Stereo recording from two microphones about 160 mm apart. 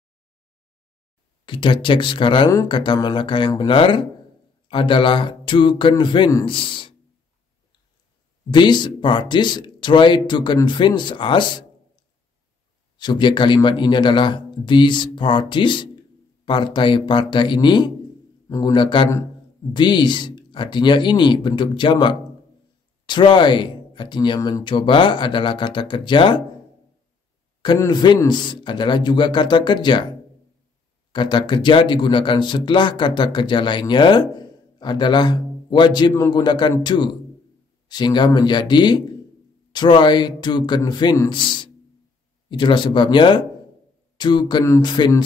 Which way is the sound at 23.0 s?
30° left (ahead or behind).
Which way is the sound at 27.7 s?
25° left (ahead or behind).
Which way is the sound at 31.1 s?
30° left (ahead or behind).